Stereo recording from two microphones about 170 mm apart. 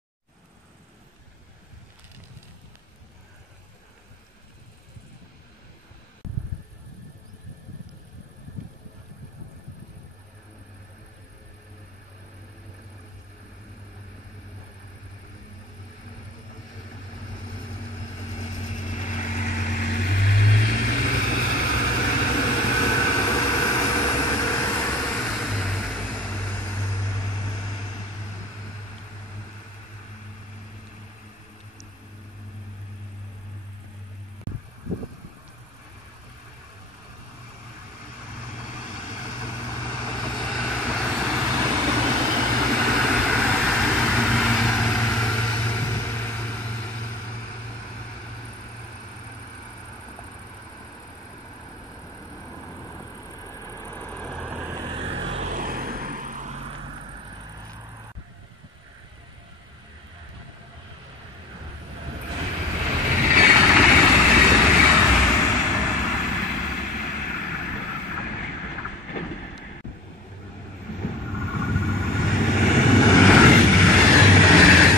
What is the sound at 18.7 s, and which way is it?
Vehicle, 50° left (ahead or behind).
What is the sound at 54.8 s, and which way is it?
Vehicle, 35° right (ahead or behind).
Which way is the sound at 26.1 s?
10° left (ahead or behind).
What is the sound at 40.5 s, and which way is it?
Vehicle, 5° left (ahead or behind).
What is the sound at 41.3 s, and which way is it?
Vehicle, 15° right (ahead or behind).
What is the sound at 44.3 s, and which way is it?
Vehicle, 5° left (ahead or behind).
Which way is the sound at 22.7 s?
25° left (ahead or behind).